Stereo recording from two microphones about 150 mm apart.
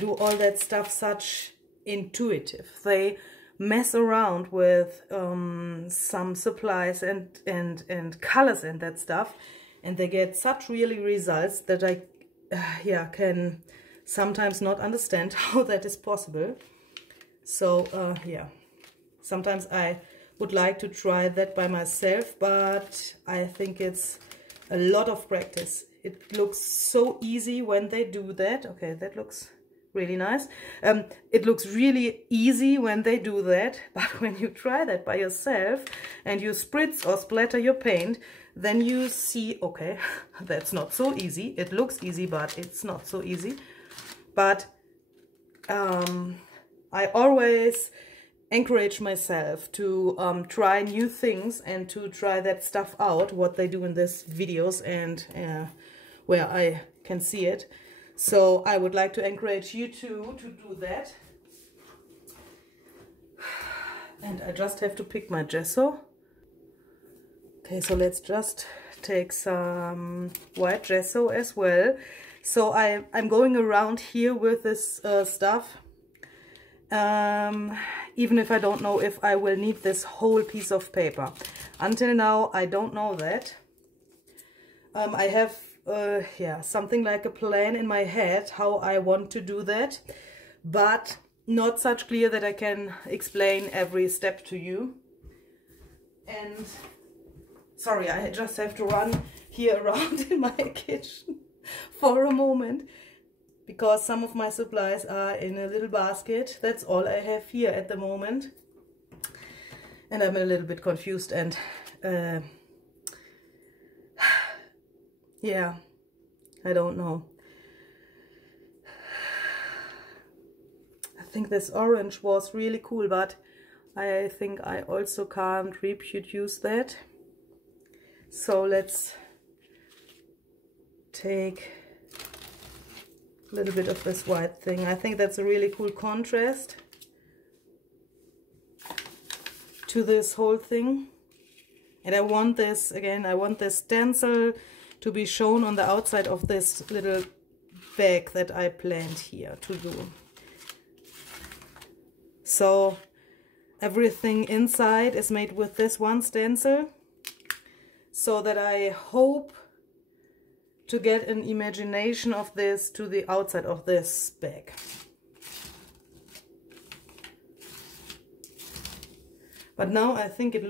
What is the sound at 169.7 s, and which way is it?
Speech, 60° left (ahead or behind).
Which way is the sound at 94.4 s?
5° right (ahead or behind).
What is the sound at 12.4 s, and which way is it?
Speech, 90° right.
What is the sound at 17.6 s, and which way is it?
Speech, 60° right (ahead or behind).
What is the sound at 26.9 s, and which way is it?
Speech, 45° right (ahead or behind).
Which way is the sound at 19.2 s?
50° right (ahead or behind).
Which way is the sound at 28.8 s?
10° right (ahead or behind).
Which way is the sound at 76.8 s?
15° right (ahead or behind).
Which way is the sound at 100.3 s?
40° left (ahead or behind).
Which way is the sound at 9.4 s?
40° right (ahead or behind).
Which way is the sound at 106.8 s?
40° left (ahead or behind).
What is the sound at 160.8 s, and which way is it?
Speech, 40° left (ahead or behind).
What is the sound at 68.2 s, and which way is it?
Speech, 30° right (ahead or behind).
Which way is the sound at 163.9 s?
45° left (ahead or behind).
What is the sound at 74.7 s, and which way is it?
Speech, 30° right (ahead or behind).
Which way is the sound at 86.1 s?
20° right (ahead or behind).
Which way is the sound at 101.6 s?
35° left (ahead or behind).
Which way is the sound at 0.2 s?
50° right (ahead or behind).